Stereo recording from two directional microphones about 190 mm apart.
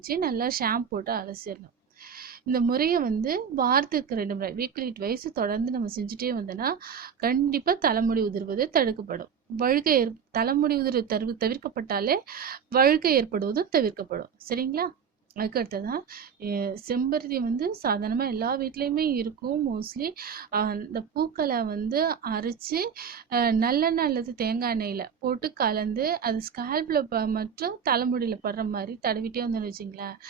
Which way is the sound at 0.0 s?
50° right (ahead or behind).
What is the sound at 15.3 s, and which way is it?
A woman's voice, 50° right (ahead or behind).